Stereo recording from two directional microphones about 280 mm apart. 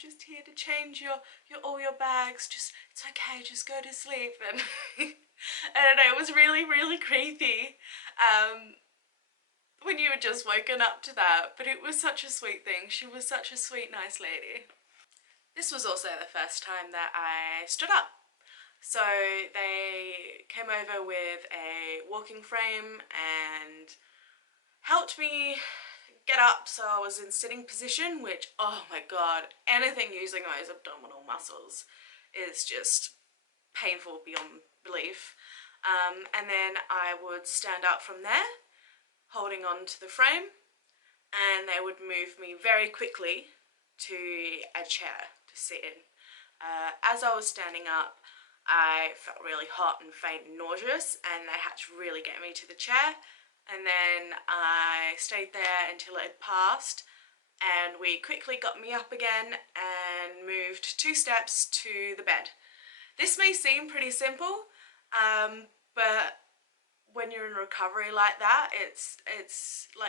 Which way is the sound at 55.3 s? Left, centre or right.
Centre.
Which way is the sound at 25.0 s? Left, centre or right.
Centre.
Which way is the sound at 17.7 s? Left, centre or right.
Centre.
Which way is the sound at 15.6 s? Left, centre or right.
Centre.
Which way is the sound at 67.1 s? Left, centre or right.
Centre.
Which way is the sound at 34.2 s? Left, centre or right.
Centre.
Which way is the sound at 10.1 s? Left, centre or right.
Centre.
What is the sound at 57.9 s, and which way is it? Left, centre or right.
A woman's voice, centre.